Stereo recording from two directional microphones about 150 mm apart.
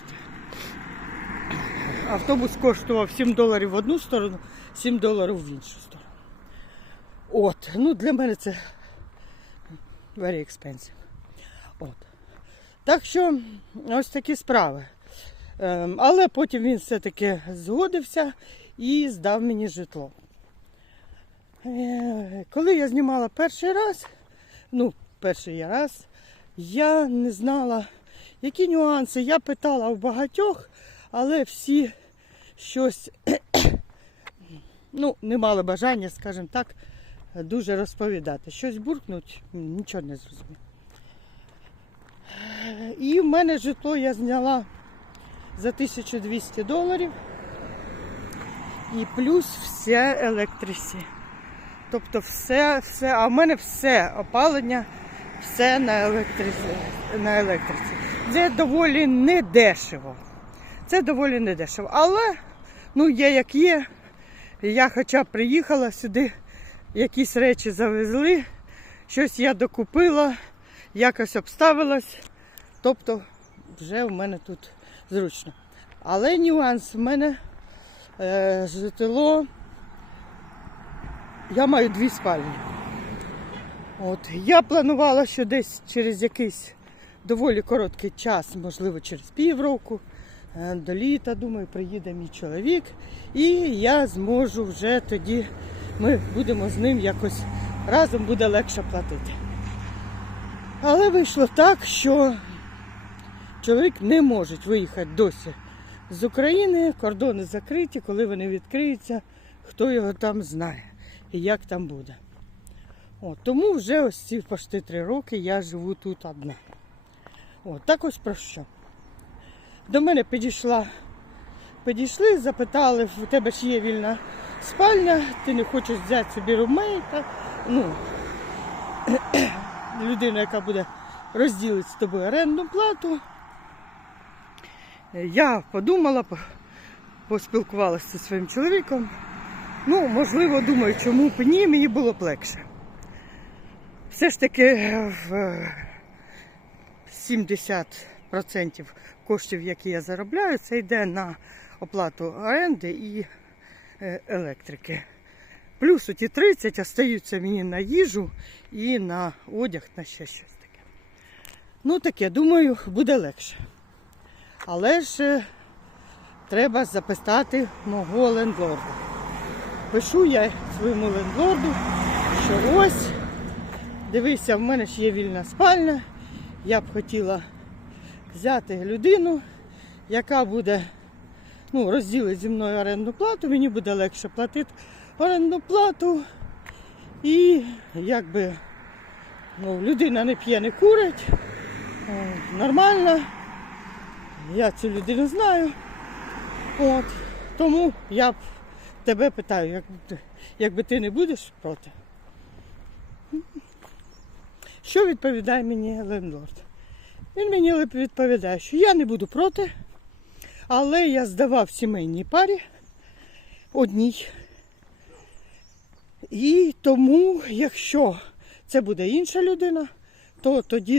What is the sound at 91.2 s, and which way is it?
Speech, 45° left (ahead or behind).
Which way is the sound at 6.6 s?
35° left (ahead or behind).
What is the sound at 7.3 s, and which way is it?
Speech, 35° left (ahead or behind).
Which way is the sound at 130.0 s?
35° left (ahead or behind).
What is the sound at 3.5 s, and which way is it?
Speech, 30° left (ahead or behind).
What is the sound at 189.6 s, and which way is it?
Speech, 40° left (ahead or behind).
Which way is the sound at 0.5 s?
25° right (ahead or behind).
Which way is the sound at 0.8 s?
50° right (ahead or behind).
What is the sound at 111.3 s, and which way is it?
Speech, 40° left (ahead or behind).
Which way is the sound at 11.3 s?
35° left (ahead or behind).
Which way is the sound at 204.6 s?
35° left (ahead or behind).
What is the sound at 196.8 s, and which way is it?
Speech, 50° left (ahead or behind).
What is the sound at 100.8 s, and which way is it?
Speech, 40° left (ahead or behind).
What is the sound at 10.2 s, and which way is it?
Speech, 30° left (ahead or behind).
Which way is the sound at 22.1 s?
30° left (ahead or behind).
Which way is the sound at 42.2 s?
40° left (ahead or behind).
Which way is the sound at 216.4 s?
35° left (ahead or behind).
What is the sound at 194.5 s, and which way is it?
Speech, 45° left (ahead or behind).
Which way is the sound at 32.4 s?
40° left (ahead or behind).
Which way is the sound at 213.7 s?
40° left (ahead or behind).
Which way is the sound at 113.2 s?
35° left (ahead or behind).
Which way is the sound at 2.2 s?
25° right (ahead or behind).